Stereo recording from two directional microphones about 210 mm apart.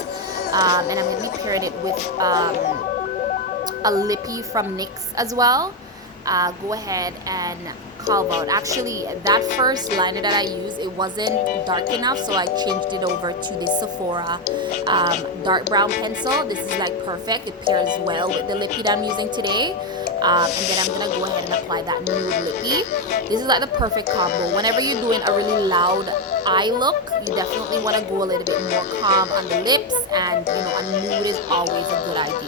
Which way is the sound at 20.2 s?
20° right (ahead or behind).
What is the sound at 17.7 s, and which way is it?
Speech, 20° right (ahead or behind).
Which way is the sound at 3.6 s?
15° right (ahead or behind).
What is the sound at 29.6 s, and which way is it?
Speech, 20° right (ahead or behind).